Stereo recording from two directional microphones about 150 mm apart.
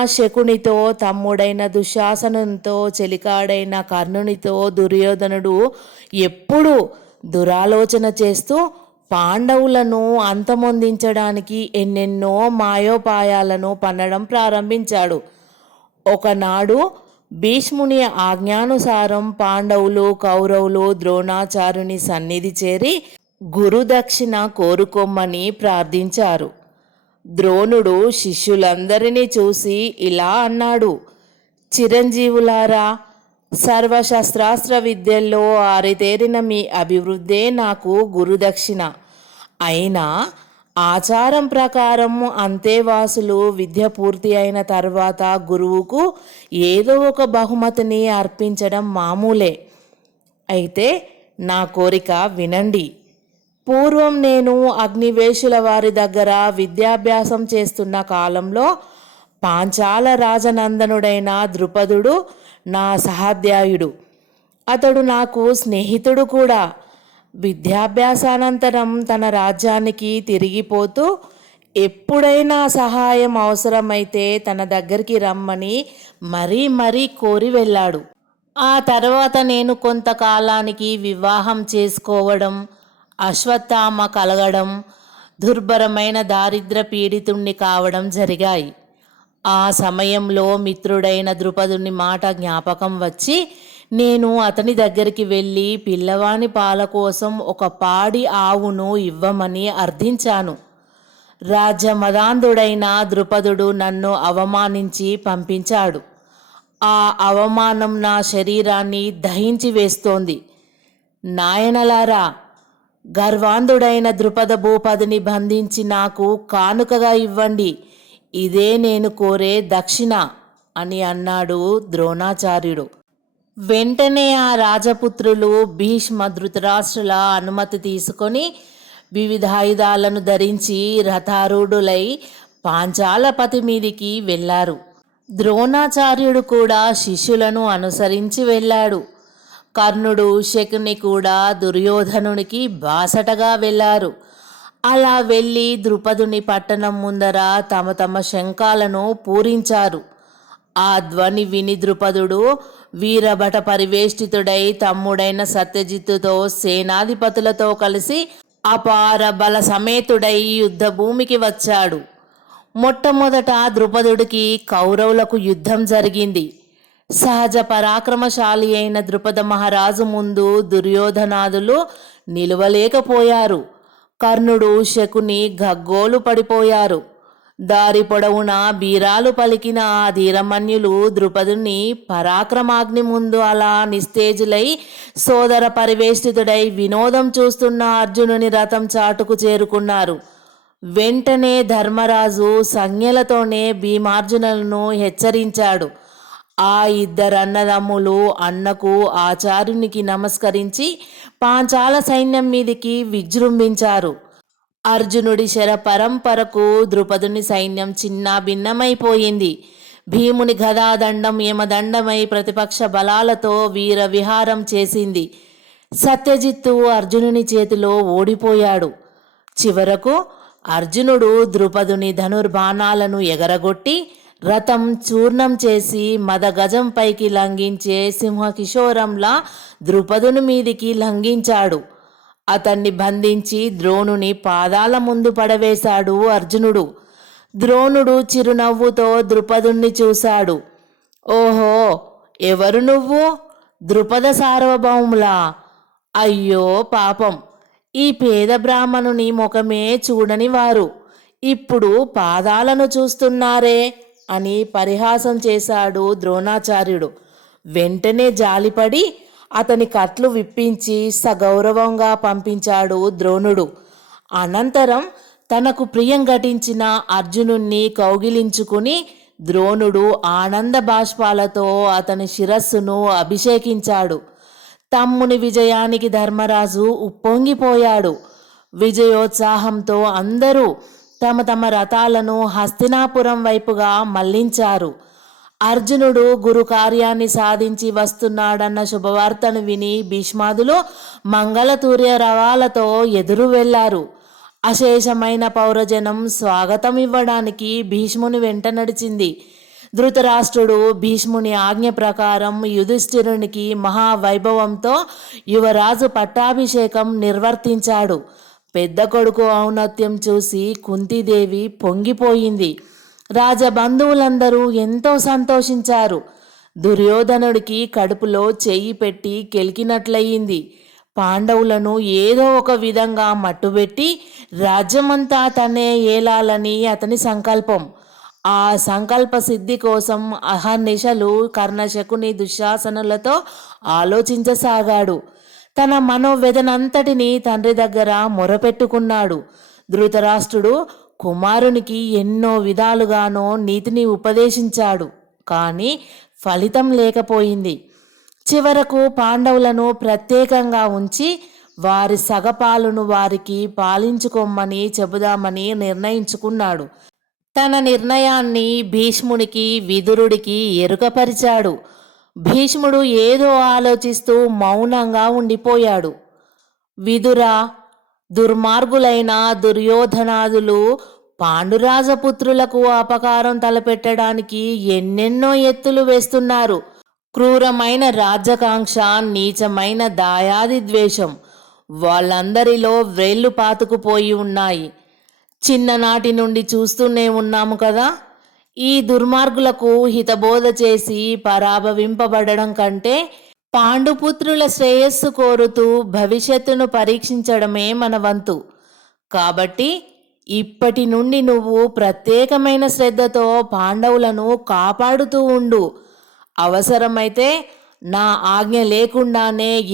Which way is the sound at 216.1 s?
45° right (ahead or behind).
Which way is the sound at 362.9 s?
40° right (ahead or behind).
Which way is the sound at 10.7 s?
50° right (ahead or behind).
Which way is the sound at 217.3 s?
40° right (ahead or behind).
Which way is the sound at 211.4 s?
40° right (ahead or behind).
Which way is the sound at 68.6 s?
40° right (ahead or behind).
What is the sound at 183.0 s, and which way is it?
Speech, 20° right (ahead or behind).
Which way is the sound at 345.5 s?
45° right (ahead or behind).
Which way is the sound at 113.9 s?
45° right (ahead or behind).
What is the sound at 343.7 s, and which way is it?
A woman's voice, 45° right (ahead or behind).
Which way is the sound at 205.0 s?
40° right (ahead or behind).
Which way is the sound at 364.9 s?
40° right (ahead or behind).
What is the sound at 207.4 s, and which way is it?
Speech, 40° right (ahead or behind).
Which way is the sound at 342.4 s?
40° right (ahead or behind).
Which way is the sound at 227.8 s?
40° right (ahead or behind).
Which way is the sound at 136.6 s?
40° right (ahead or behind).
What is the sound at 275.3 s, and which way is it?
A woman's voice, 40° right (ahead or behind).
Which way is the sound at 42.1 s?
20° right (ahead or behind).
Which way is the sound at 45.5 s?
45° right (ahead or behind).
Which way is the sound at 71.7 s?
45° right (ahead or behind).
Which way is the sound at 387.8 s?
45° right (ahead or behind).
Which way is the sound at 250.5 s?
45° right (ahead or behind).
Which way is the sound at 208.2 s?
45° right (ahead or behind).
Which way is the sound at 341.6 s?
40° right (ahead or behind).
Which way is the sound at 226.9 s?
40° right (ahead or behind).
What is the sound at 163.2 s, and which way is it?
Speech, 45° right (ahead or behind).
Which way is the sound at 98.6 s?
20° right (ahead or behind).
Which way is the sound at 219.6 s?
45° right (ahead or behind).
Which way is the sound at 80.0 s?
40° right (ahead or behind).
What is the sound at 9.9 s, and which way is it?
Speech, 25° right (ahead or behind).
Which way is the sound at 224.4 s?
40° right (ahead or behind).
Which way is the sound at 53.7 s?
45° right (ahead or behind).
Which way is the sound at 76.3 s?
40° right (ahead or behind).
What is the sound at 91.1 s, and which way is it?
A woman's voice, 45° right (ahead or behind).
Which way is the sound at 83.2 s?
40° right (ahead or behind).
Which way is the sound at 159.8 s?
45° right (ahead or behind).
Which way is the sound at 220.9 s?
40° right (ahead or behind).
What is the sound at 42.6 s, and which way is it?
Speech, 40° right (ahead or behind).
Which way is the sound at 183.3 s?
45° right (ahead or behind).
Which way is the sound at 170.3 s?
40° right (ahead or behind).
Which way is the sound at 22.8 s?
45° right (ahead or behind).